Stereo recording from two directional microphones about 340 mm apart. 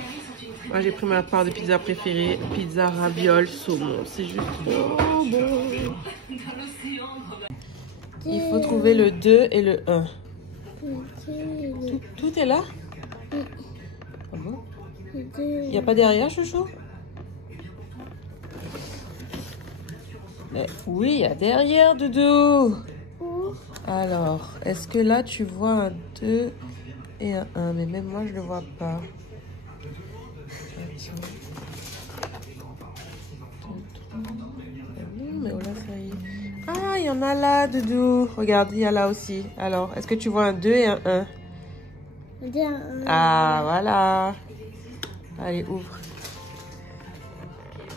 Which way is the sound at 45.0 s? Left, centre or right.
Centre.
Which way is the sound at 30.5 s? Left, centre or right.
Centre.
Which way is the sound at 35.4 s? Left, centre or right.
Centre.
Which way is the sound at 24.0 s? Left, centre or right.
Centre.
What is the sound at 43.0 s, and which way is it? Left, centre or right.
Speech, centre.